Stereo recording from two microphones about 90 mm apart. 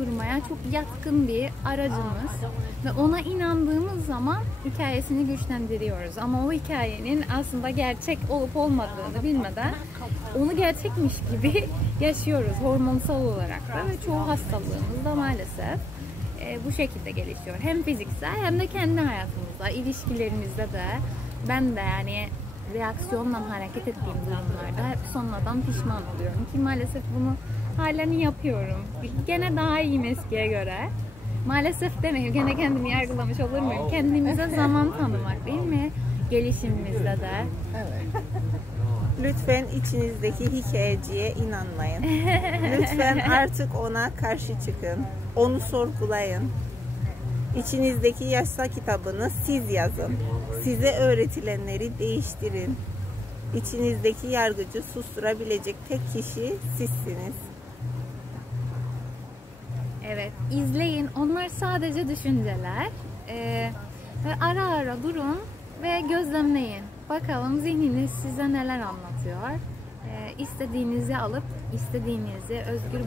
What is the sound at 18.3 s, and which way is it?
A woman's voice, 15° right (ahead or behind).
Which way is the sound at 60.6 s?
20° right (ahead or behind).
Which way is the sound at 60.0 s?
20° right (ahead or behind).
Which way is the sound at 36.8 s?
15° right (ahead or behind).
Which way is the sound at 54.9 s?
25° right (ahead or behind).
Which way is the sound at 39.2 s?
25° right (ahead or behind).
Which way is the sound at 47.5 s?
25° right (ahead or behind).